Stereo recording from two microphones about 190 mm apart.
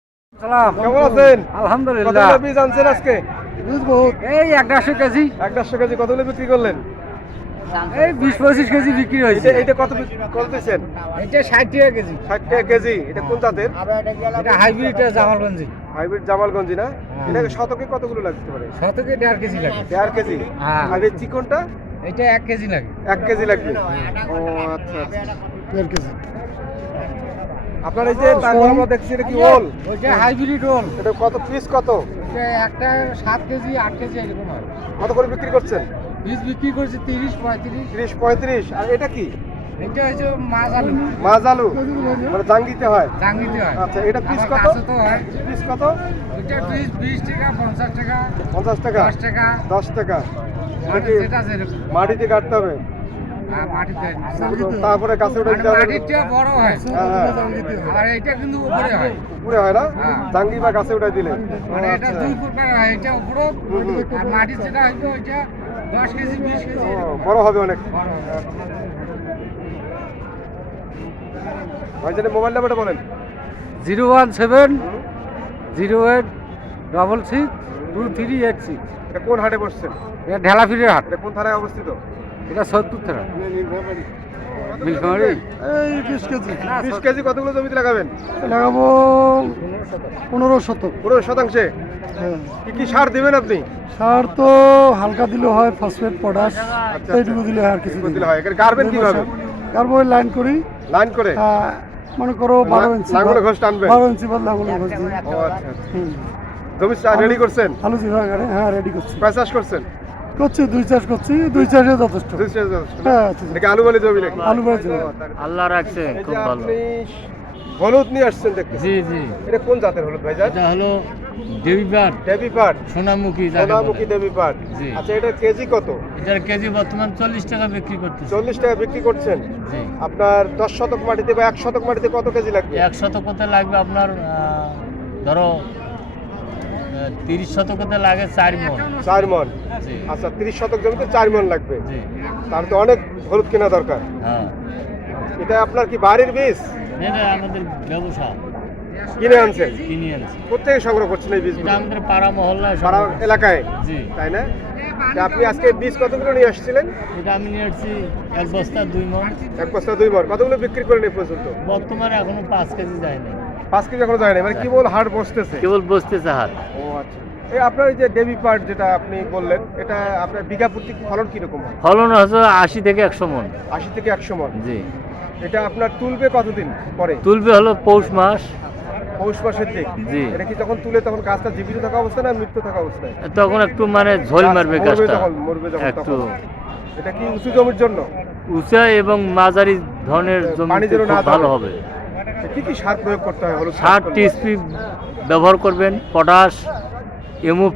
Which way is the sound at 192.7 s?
10° right (ahead or behind).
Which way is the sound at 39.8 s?
45° right (ahead or behind).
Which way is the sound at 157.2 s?
40° left (ahead or behind).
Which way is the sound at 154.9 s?
60° left (ahead or behind).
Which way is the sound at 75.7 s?
10° right (ahead or behind).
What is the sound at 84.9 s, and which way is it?
A man's voice, 5° right (ahead or behind).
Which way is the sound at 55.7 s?
55° right (ahead or behind).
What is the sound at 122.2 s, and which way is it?
Speech, 5° right (ahead or behind).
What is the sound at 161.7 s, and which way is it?
Speech, 45° left (ahead or behind).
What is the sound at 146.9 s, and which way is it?
A man's voice, 45° left (ahead or behind).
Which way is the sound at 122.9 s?
55° left (ahead or behind).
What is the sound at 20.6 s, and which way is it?
Speech, 15° right (ahead or behind).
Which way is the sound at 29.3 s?
25° right (ahead or behind).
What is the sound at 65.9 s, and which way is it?
Speech, 55° right (ahead or behind).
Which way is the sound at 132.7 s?
55° left (ahead or behind).